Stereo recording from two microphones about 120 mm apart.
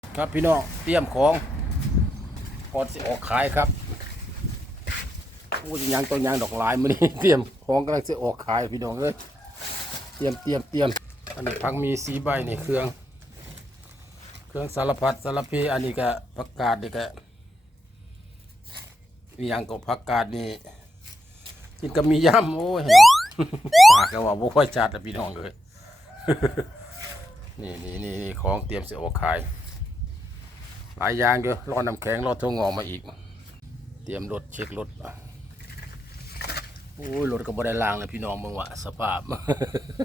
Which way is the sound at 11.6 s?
20° right (ahead or behind).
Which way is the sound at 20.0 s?
Centre (ahead or behind).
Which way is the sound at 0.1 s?
15° right (ahead or behind).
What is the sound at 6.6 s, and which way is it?
Speech, 20° right (ahead or behind).